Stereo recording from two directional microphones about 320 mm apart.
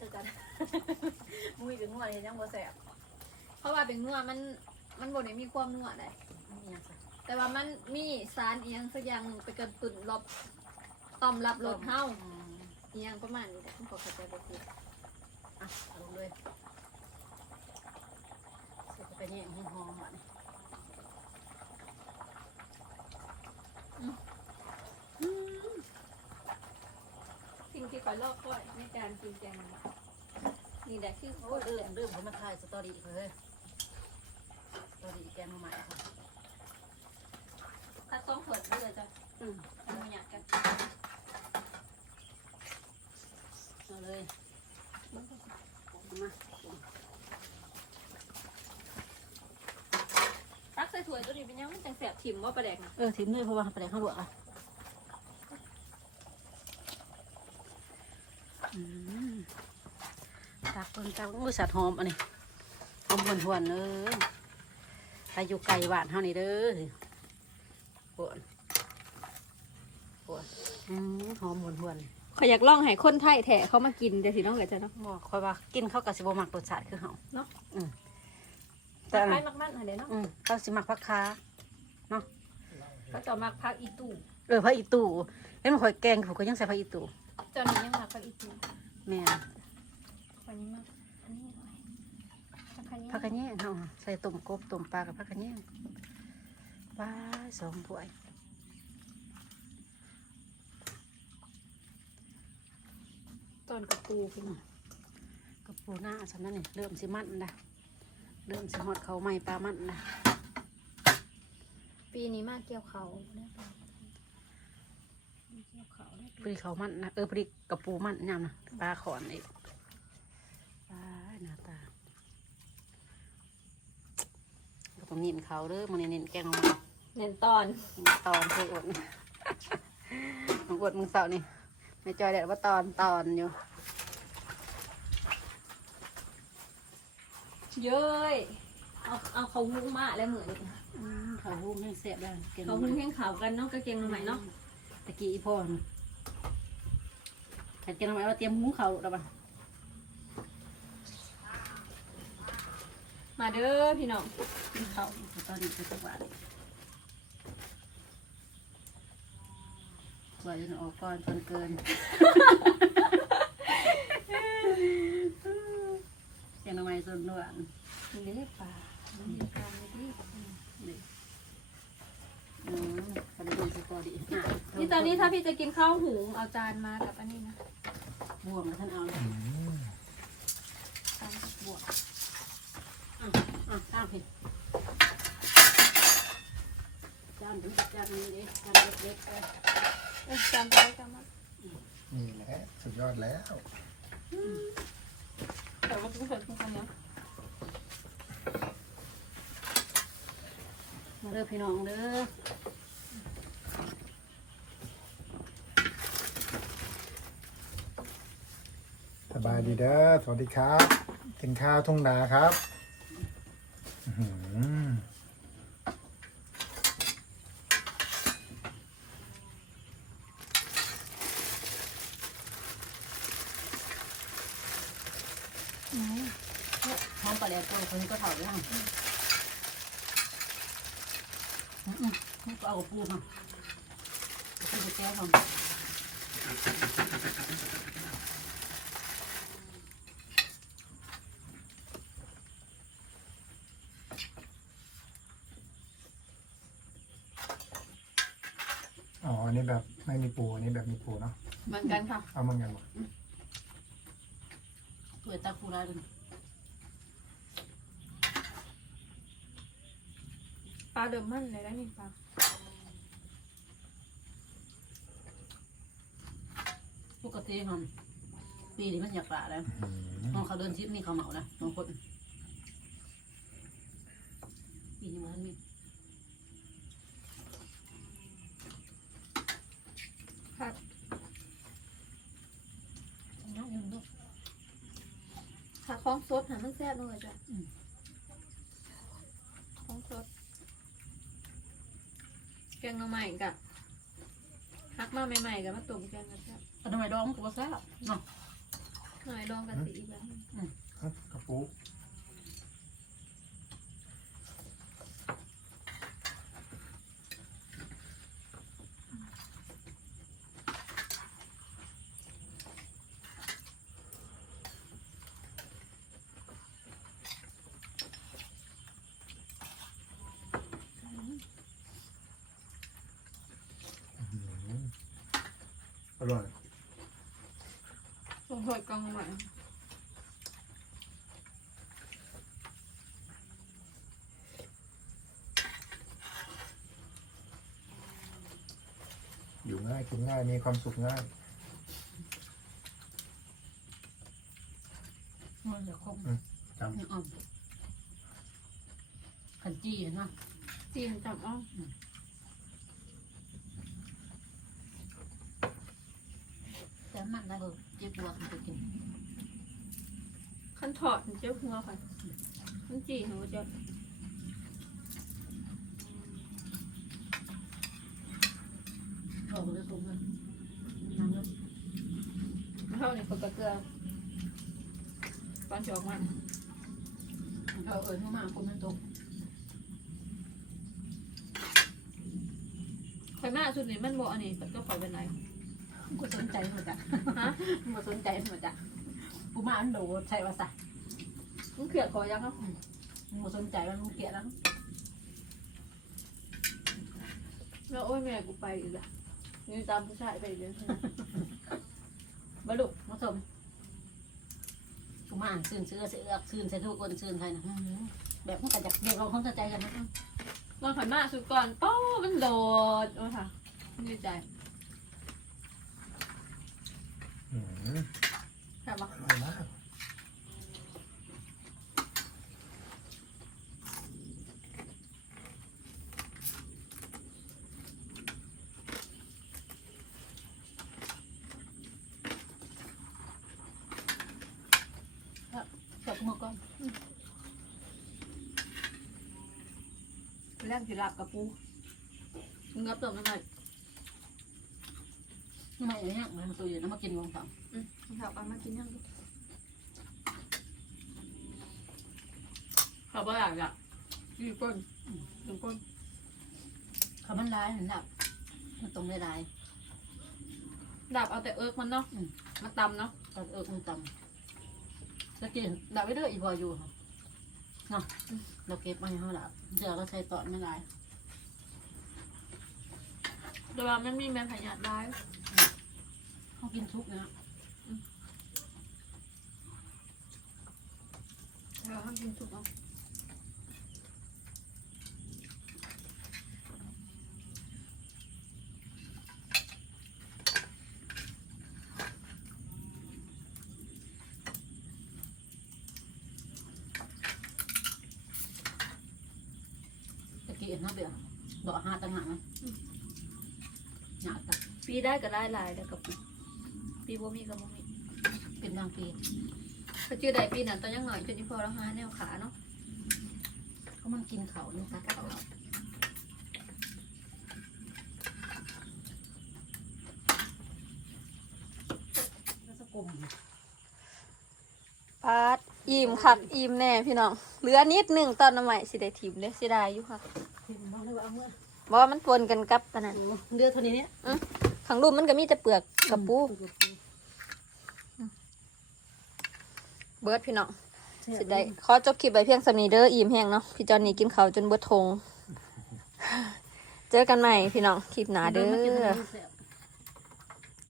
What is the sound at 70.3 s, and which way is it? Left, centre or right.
Snake, centre.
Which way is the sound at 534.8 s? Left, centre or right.
Centre.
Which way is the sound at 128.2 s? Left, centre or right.
Centre.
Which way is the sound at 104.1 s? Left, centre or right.
Left.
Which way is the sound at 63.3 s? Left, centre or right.
Centre.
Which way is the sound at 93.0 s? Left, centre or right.
Centre.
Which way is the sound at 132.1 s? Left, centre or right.
Centre.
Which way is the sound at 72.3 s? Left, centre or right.
Centre.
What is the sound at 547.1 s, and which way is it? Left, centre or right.
Speech, centre.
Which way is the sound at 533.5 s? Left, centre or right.
Left.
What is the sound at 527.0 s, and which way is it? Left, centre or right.
Speech, centre.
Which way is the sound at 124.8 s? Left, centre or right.
Centre.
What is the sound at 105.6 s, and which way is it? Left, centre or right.
Speech, centre.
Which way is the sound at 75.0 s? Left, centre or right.
Centre.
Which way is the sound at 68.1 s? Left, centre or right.
Centre.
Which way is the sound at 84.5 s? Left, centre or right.
Centre.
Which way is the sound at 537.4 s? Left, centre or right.
Centre.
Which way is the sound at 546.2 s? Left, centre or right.
Centre.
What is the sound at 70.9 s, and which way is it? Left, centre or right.
Speech, centre.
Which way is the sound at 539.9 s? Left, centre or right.
Centre.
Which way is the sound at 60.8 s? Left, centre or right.
Centre.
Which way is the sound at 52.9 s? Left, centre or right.
Right.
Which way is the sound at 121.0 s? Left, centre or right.
Centre.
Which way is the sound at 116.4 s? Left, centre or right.
Centre.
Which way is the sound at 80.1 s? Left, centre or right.
Centre.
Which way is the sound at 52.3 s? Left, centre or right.
Centre.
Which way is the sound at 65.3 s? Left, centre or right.
Centre.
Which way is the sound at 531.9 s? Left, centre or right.
Centre.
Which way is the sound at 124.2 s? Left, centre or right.
Centre.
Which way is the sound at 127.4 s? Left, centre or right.
Centre.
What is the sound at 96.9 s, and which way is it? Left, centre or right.
Speech, centre.